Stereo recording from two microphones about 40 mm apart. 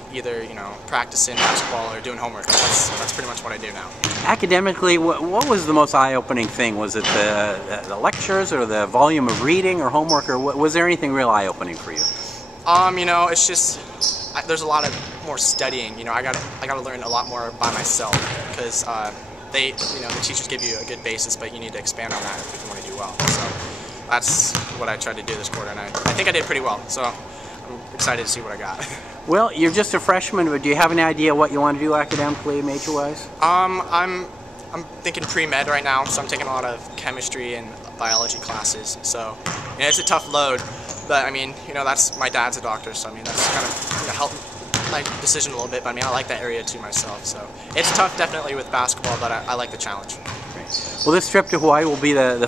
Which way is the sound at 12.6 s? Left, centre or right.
Centre.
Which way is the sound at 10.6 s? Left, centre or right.
Centre.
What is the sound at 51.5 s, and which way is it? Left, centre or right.
Speech, centre.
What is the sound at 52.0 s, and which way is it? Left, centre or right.
Speech, centre.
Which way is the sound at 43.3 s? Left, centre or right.
Right.